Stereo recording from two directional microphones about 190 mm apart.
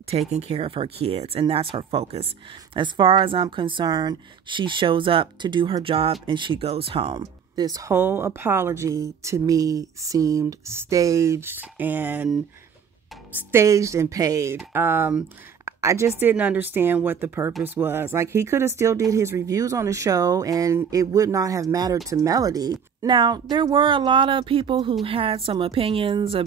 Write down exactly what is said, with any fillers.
taking care of her kids, and that's her focus. As far as I'm concerned, she shows up to do her job and she goes home. This whole apology to me seemed staged and staged and paid. Um, I just didn't understand what the purpose was. Like, he could have still did his reviews on the show and it would not have mattered to Melody. Now, there were a lot of people who had some opinions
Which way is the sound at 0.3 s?
35° right (ahead or behind).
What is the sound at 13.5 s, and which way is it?
A woman's voice, 15° right (ahead or behind).